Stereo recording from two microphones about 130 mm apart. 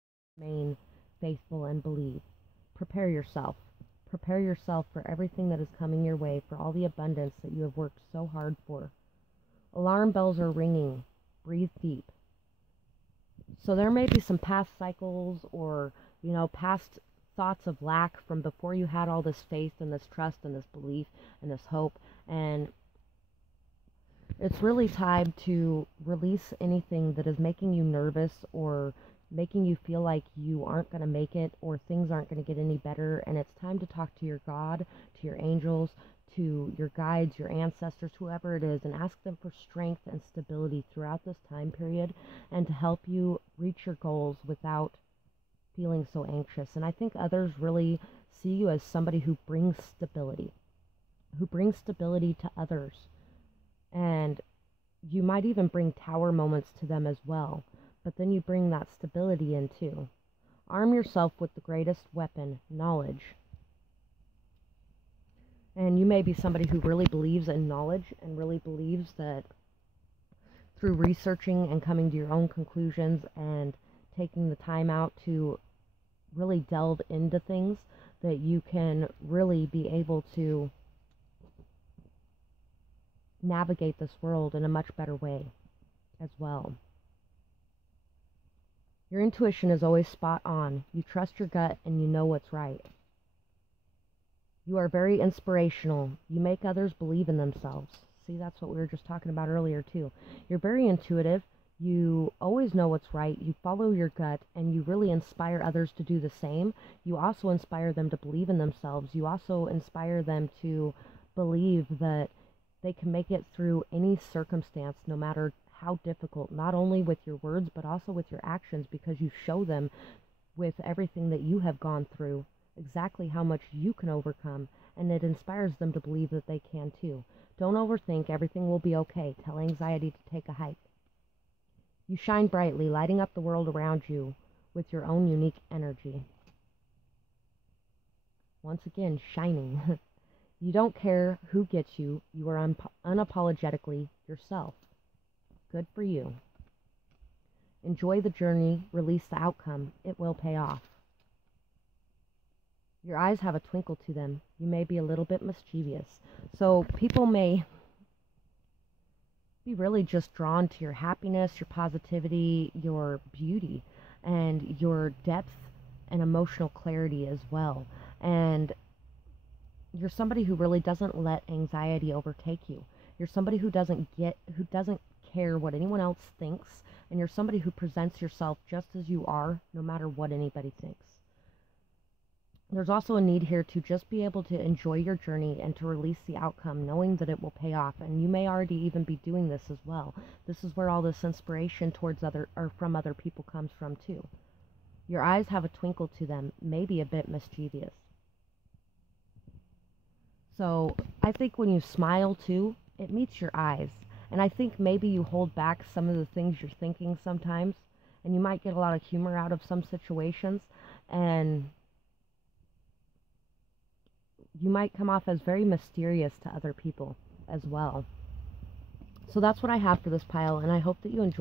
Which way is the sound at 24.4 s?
35° left (ahead or behind).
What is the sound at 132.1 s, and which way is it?
Speech, 40° left (ahead or behind).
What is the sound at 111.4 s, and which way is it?
Speech, 35° left (ahead or behind).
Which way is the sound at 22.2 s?
40° left (ahead or behind).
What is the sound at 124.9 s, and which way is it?
Speech, 35° left (ahead or behind).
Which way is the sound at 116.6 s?
30° left (ahead or behind).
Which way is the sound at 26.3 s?
50° left (ahead or behind).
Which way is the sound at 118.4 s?
40° left (ahead or behind).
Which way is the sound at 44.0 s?
30° left (ahead or behind).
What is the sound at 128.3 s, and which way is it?
Speech, 40° left (ahead or behind).